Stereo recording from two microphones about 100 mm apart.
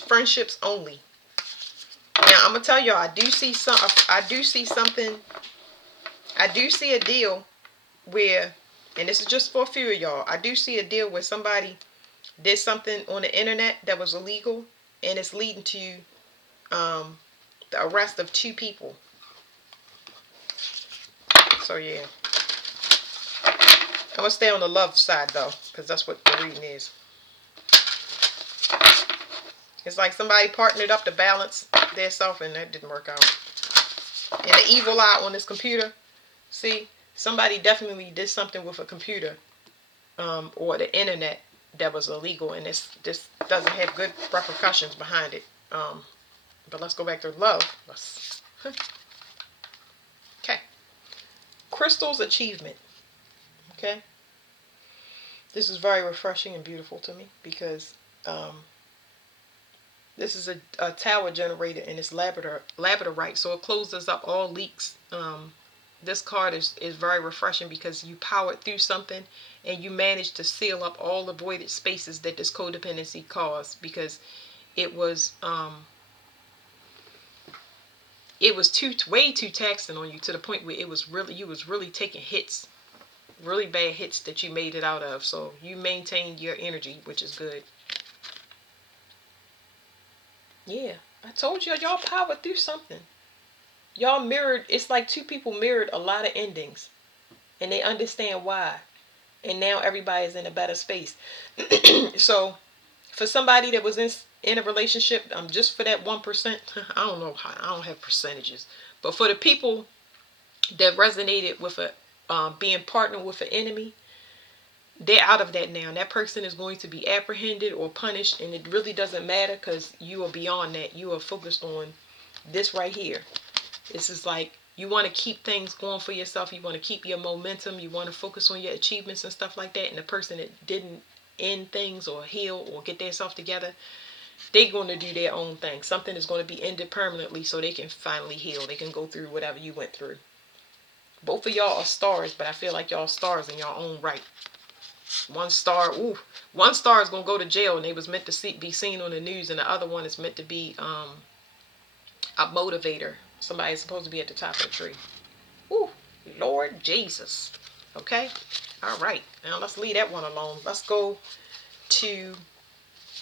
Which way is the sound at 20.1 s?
25° left (ahead or behind).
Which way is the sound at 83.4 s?
15° left (ahead or behind).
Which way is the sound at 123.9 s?
15° left (ahead or behind).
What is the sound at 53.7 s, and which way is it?
Speech, 20° left (ahead or behind).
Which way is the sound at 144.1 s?
10° right (ahead or behind).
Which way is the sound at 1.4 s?
25° left (ahead or behind).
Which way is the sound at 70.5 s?
5° left (ahead or behind).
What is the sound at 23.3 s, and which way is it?
Speech, 20° left (ahead or behind).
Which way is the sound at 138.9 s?
15° left (ahead or behind).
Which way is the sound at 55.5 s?
20° left (ahead or behind).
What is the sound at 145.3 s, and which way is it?
Speech, 15° left (ahead or behind).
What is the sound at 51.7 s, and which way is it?
Speech, 20° left (ahead or behind).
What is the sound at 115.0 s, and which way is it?
Speech, 10° left (ahead or behind).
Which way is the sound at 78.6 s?
Centre (ahead or behind).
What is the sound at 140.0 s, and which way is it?
Speech, 25° left (ahead or behind).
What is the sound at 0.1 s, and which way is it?
Speech, 15° left (ahead or behind).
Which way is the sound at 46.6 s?
20° left (ahead or behind).